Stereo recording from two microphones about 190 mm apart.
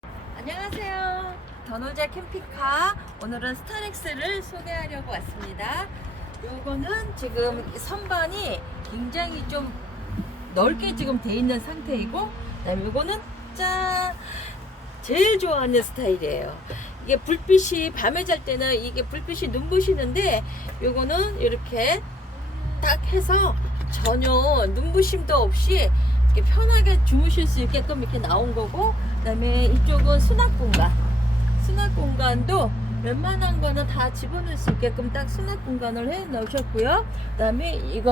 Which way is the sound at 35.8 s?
55° right (ahead or behind).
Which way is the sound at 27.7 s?
30° left (ahead or behind).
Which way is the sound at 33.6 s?
40° right (ahead or behind).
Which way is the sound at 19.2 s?
45° left (ahead or behind).